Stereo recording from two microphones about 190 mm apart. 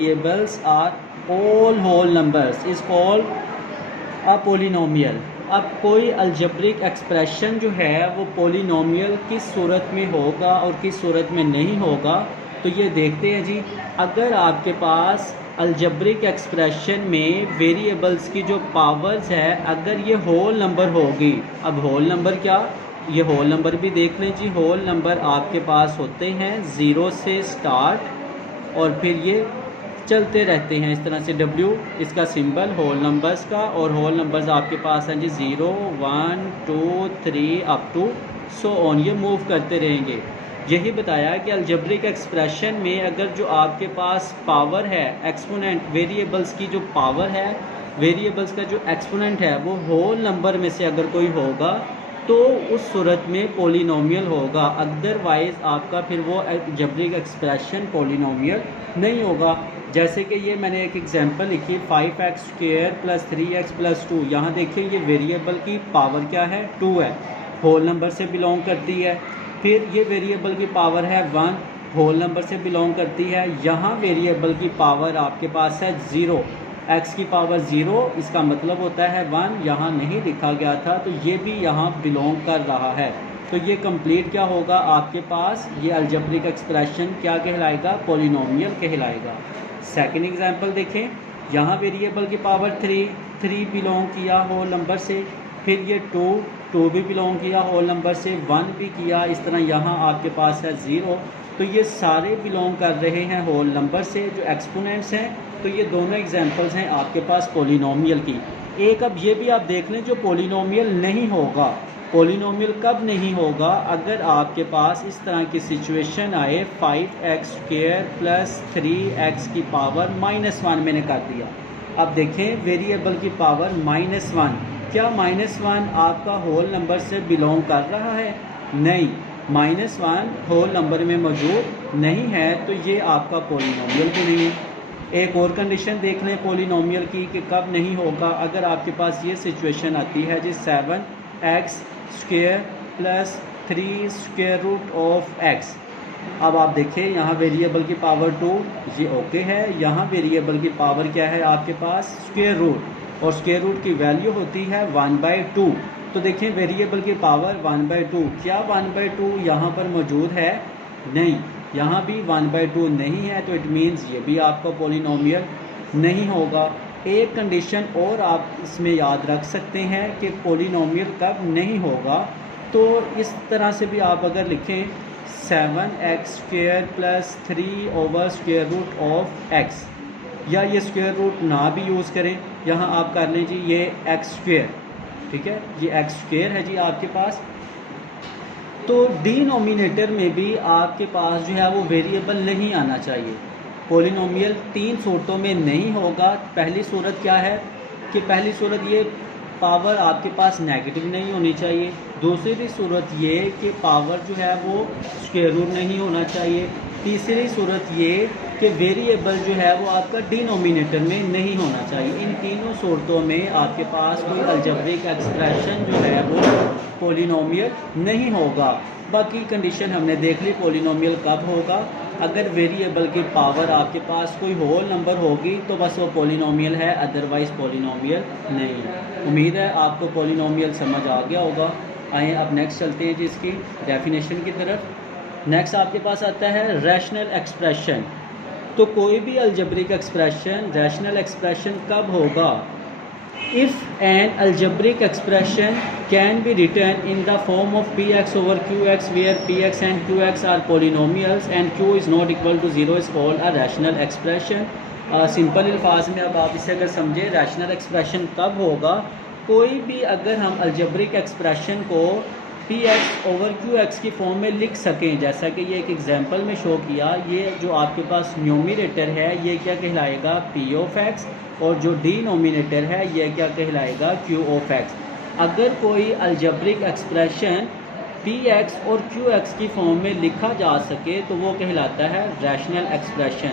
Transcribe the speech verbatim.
variables are all whole numbers is called a polynomial. अब कोई algebraic expression जो है वो पोलिनोमियल किस सूरत में होगा और किस सूरत में नहीं होगा, तो ये देखते हैं जी। अगर आपके पास अल्जेब्रिक एक्सप्रेशन में वेरिएबल्स की जो पावर्स है अगर ये होल नंबर होगी, अब होल नंबर क्या, ये होल नंबर भी देख लें जी। होल नंबर आपके पास होते हैं ज़ीरो से स्टार्ट और फिर ये चलते रहते हैं इस तरह से। W इसका सिंबल होल नंबर्स का, और होल नंबर्स आपके पास हैं G zero one two three up to so on, ये मूव करते रहेंगे। यही बताया कि अलजेब्रिक एक्सप्रेशन में अगर जो आपके पास पावर है एक्सपोनेंट, वेरिएबल्स की जो पावर है, वेरिएबल्स का जो एक्सपोनेंट है वो होल नंबर में से अगर कोई होगा तो उस सूरत में पॉलिनोमियल होगा, अदरवाइज़ आपका फिर वो अलजेब्रिक एक्सप्रेशन पॉलिनोमियल नहीं होगा। जैसे कि ये मैंने एक एग्जांपल लिखी, five x square plus three x plus two. यहाँ देखिए ये वेरिएबल की पावर क्या है, टू है, होल नंबर से बिलोंग करती है। फिर ये वेरिएबल की पावर है वन, होल नंबर से बिलोंग करती है। यहाँ वेरिएबल की पावर आपके पास है ज़ीरो, एक्स की पावर ज़ीरो, इसका मतलब होता है वन, यहाँ नहीं लिखा गया था तो ये भी यहाँ बिलोंग कर रहा है। तो ये कंप्लीट क्या होगा आपके पास, ये अलजेब्रिक एक्सप्रेशन क्या कहलाएगा, पॉलिनोमियल कहलाएगा। सेकंड एग्जांपल देखें, यहाँ वेरिएबल की पावर थ्री, थ्री बिलोंग किया होल नंबर से, फिर ये टू, टू भी बिलोंग किया होल नंबर से, वन भी किया, इस तरह यहाँ आपके पास है ज़ीरो। तो ये सारे बिलोंग कर रहे हैं होल नंबर से जो एक्सपोनेंट्स हैं। तो ये दोनों एग्जांपल्स हैं आपके पास पॉलिनोमियल की। एक अब ये भी आप देख लें जो पॉलिनोमियल नहीं होगा, पॉलिनोमियल कब नहीं होगा, अगर आपके पास इस तरह की सिचुएशन आए five x square plus three x की पावर माइनस वन मैंने कर दिया। अब देखें वेरिएबल की पावर माइनस वन, क्या माइनस वन आपका होल नंबर से बिलोंग कर रहा है, नहीं, माइनस वन होल नंबर में मौजूद नहीं है, तो ये आपका पॉलिनोमियल भी नहीं है। एक और कंडीशन देख लें पॉलिनोमियल की कि कब नहीं होगा, अगर आपके पास ये सिचुएशन आती है जी seven x square plus three square root of x. अब आप देखें यहाँ वेरिएबल की पावर टू, ये ओके है, यहाँ वेरिएबल की पावर क्या है आपके पास, स्क्वायर रूट, और स्क्वायर रूट की वैल्यू होती है वन बाई टू। तो देखें वेरिएबल की पावर वन बाई टू, क्या वन बाई टू यहाँ पर मौजूद है, नहीं, यहाँ भी वन बाई टू नहीं है, तो इट मीन्स ये भी आपका पॉलिनोमियल नहीं होगा। एक कंडीशन और आप इसमें याद रख सकते हैं कि पॉलिनोमियल कब नहीं होगा, तो इस तरह से भी आप अगर लिखें seven x square plus three over square root of x, या ये स्क्वायर रूट ना भी यूज़ करें, यहाँ आप कर लें जी ये एक्स स्क्वायर, ठीक है, ये एक्स स्क्वायर है जी आपके पास। तो डिनोमिनेटर में भी आपके पास जो है वो वेरिएबल नहीं आना चाहिए। पॉलिनोमियल तीन सूरतों में नहीं होगा। पहली सूरत क्या है कि पहली सूरत ये पावर आपके पास नेगेटिव नहीं होनी चाहिए, दूसरी सूरत ये कि पावर जो है वो स्क्वायर रूट नहीं होना चाहिए, तीसरी सूरत ये कि वेरिएबल जो है वो आपका डिनोमिनेटर में नहीं होना चाहिए। इन तीनों सूरतों में आपके पास कोई अलजेब्रिक एक्सप्रेशन जो है वो पॉलिनोमियल नहीं होगा। बाकी कंडीशन हमने देख ली पॉलिनोमियल कब होगा, अगर वेरिएबल की पावर आपके पास कोई होल नंबर होगी तो बस वो पॉलिनोमियल है, अदरवाइज़ पॉलिनोमियल नहीं है। उम्मीद है आपको पॉलिनोमियल समझ आ गया होगा। आइए अब नेक्स्ट चलते हैं जी इसकी डेफिनेशन की तरफ। नेक्स्ट आपके पास आता है रैशनल एक्सप्रेशन। तो कोई भी अलजेब्रिक एक्सप्रेशन रैशनल एक्सप्रेशन कब होगा, if N algebraic expression can be written in the form of P x over Q x where P x and Q x are polynomials and Q is not equal to zero is called a rational expression. Simple अल्फाज में अब आप इसे अगर समझे rational expression कब होगा, कोई भी अगर हम अलजेब्रिक एक्सप्रेशन को P x over Q x की फॉर्म में लिख सकें, जैसा कि ये एक एग्जांपल में शो किया, ये जो आपके पास न्यूमरेटर है ये क्या कहलाएगा, पी ऑफ एक्स, और जो डिनोमिनेटर है ये क्या कहलाएगा, क्यू ऑफ एक्स। अगर कोई अलजेब्रिक एक्सप्रेशन पी एक्स और क्यू एक्स की फॉर्म में लिखा जा सके तो वो कहलाता है रैशनल एक्सप्रेशन।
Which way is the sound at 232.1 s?
45° left (ahead or behind).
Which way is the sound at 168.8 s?
45° left (ahead or behind).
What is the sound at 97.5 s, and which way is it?
A man's voice, 45° left (ahead or behind).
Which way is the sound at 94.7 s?
45° left (ahead or behind).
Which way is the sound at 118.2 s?
40° left (ahead or behind).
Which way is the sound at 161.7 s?
40° left (ahead or behind).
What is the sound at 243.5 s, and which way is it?
Speech, 45° left (ahead or behind).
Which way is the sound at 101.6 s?
45° left (ahead or behind).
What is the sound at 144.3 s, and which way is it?
Speech, 45° left (ahead or behind).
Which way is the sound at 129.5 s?
45° left (ahead or behind).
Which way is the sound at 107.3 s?
40° left (ahead or behind).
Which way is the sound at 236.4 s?
45° left (ahead or behind).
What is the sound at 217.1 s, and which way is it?
A man's voice, 45° left (ahead or behind).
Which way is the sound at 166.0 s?
45° left (ahead or behind).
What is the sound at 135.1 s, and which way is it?
Speech, 45° left (ahead or behind).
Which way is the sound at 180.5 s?
40° left (ahead or behind).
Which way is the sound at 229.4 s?
50° left (ahead or behind).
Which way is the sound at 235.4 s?
45° left (ahead or behind).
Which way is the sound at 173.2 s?
45° left (ahead or behind).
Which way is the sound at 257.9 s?
40° left (ahead or behind).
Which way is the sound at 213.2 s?
45° left (ahead or behind).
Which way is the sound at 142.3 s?
40° left (ahead or behind).